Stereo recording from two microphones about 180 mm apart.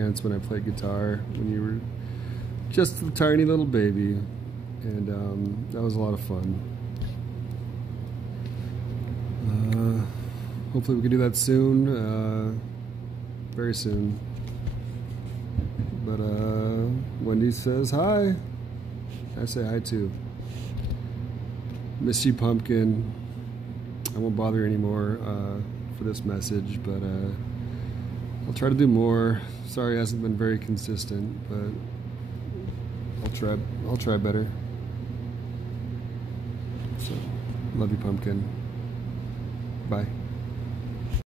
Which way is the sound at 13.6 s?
10° left (ahead or behind).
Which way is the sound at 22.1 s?
Centre (ahead or behind).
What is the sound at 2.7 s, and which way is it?
Speech, 10° left (ahead or behind).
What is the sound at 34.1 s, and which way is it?
Speech, 20° left (ahead or behind).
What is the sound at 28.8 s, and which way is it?
Speech, 5° left (ahead or behind).